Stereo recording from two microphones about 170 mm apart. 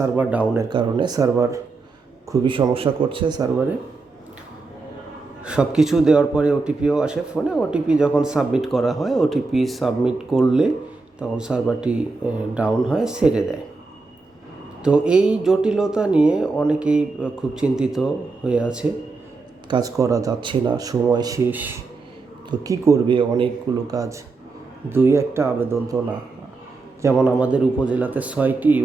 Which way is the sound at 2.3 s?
30° right (ahead or behind).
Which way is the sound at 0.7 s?
25° right (ahead or behind).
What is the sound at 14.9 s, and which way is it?
Speech, 5° right (ahead or behind).